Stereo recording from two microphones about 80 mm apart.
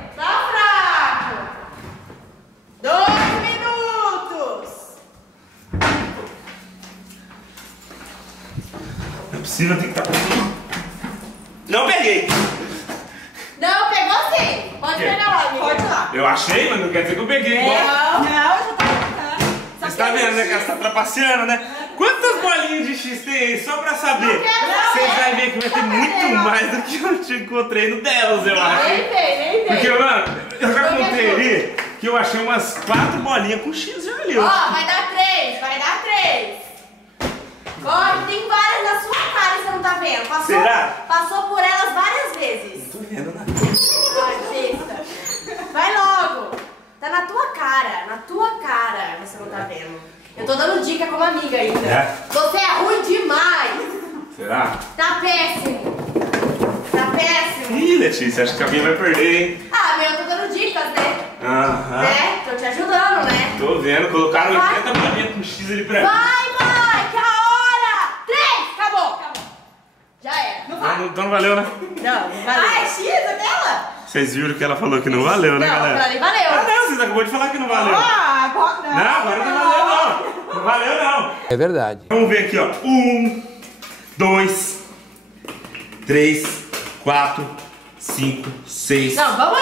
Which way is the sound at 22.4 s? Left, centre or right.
Centre.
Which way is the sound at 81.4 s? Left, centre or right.
Centre.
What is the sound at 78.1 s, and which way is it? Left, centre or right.
Speech, centre.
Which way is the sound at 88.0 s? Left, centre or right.
Centre.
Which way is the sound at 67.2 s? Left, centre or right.
Centre.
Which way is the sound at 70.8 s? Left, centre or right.
Centre.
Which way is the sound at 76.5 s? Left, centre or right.
Centre.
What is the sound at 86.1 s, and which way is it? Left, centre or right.
Speech, centre.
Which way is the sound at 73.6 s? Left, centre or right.
Centre.